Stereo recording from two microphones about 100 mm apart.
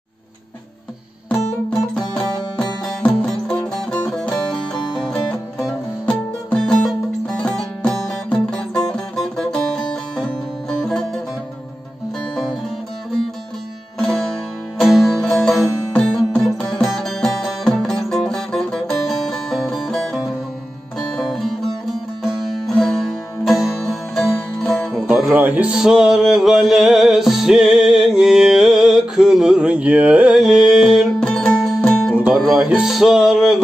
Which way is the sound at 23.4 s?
Centre (ahead or behind).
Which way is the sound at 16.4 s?
Centre (ahead or behind).